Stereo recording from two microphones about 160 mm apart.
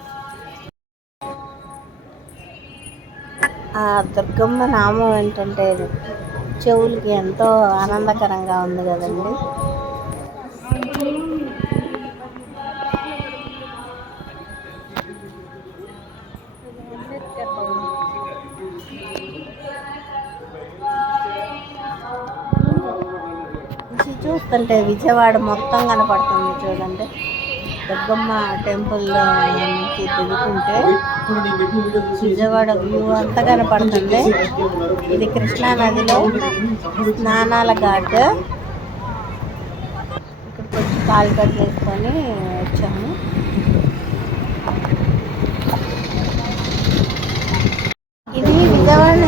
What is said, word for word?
ఆ దుర్గమ్మ నామం ఏంటంటే చెవులకి ఎంతో ఆనందకరంగా ఉంది కదండి. చూస్తుంటే విజయవాడ మొత్తం కనపడుతుంది చూడండి. దుర్గమ్మ టెంపుల్ నుంచి దిగుతుంటే విజయవాడ వ్యూ అంతా కనపడుతుంది. ఇది కృష్ణా నదిలో స్నానాల ఘాట్. ఇక్కడికి వచ్చి కాలు కట్ చేసుకొని వచ్చాము. ఇది విజయవాడ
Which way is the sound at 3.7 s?
20° right (ahead or behind).